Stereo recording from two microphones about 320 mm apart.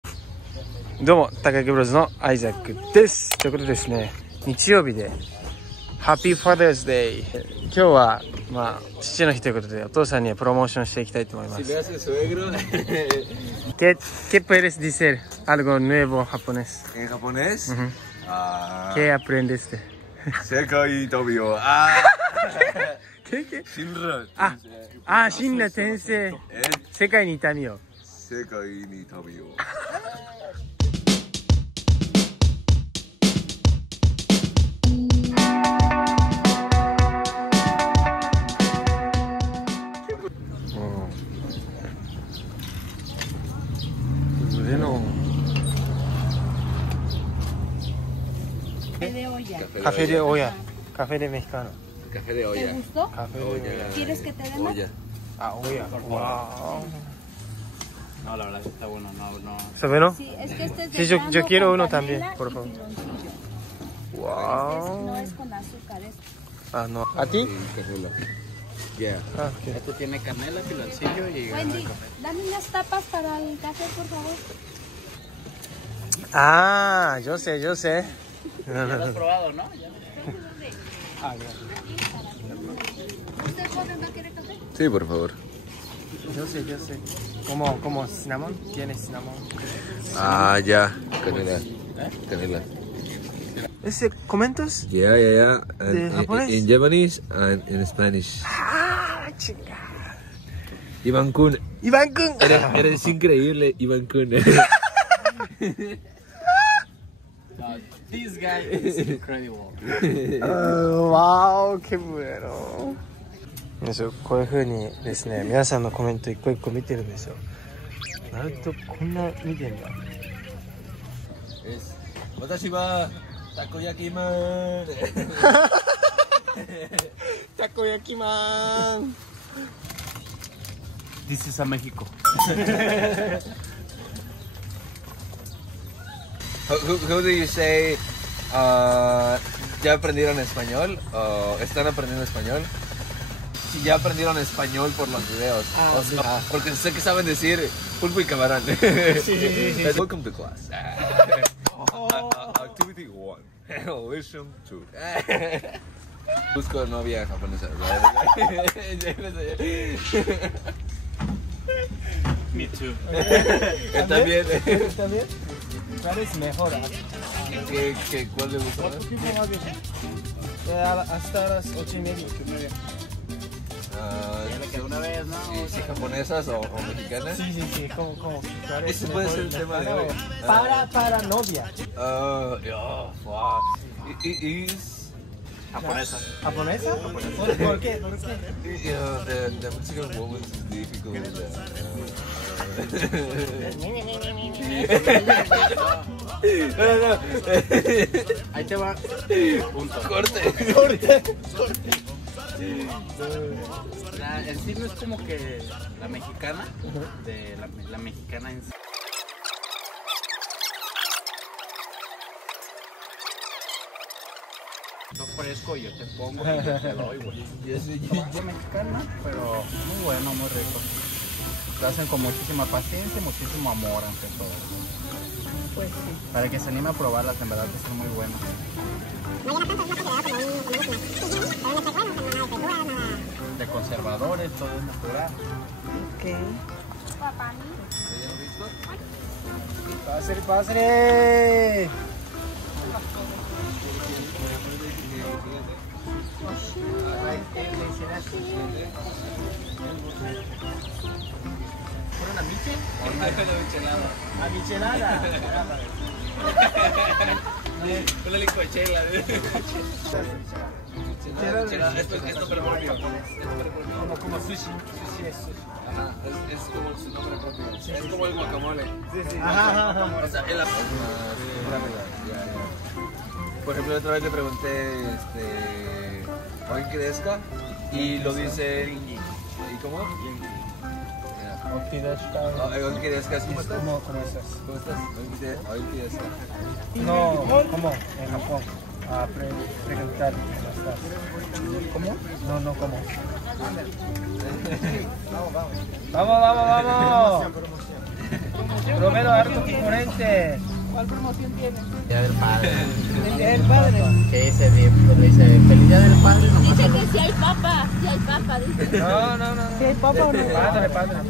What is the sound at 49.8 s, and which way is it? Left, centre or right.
Speech, centre.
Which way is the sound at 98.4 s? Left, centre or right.
Centre.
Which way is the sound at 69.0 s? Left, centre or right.
Left.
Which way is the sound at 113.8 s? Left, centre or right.
Centre.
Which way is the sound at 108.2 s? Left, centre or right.
Left.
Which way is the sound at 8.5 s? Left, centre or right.
Centre.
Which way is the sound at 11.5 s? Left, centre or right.
Centre.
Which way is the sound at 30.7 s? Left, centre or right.
Centre.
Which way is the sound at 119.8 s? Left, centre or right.
Centre.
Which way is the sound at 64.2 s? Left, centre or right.
Centre.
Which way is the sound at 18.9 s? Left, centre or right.
Centre.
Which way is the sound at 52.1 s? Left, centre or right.
Left.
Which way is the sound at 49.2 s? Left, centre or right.
Left.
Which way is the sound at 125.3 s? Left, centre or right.
Centre.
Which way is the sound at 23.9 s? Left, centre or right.
Centre.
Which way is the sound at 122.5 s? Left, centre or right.
Centre.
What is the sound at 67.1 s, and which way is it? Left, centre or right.
Speech, centre.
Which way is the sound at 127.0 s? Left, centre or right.
Right.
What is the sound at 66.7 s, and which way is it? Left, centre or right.
Speech, centre.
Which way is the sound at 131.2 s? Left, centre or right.
Centre.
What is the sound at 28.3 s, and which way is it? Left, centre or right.
Speech, centre.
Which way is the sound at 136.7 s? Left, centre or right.
Centre.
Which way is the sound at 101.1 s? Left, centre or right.
Centre.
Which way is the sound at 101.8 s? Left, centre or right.
Centre.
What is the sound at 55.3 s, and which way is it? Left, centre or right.
Speech, centre.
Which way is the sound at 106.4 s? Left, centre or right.
Centre.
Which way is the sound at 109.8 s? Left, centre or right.
Centre.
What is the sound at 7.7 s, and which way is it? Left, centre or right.
Speech, centre.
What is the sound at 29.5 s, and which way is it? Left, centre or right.
Speech, centre.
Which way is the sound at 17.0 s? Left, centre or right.
Centre.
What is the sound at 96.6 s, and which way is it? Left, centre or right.
Speech, centre.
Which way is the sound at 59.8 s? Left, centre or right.
Centre.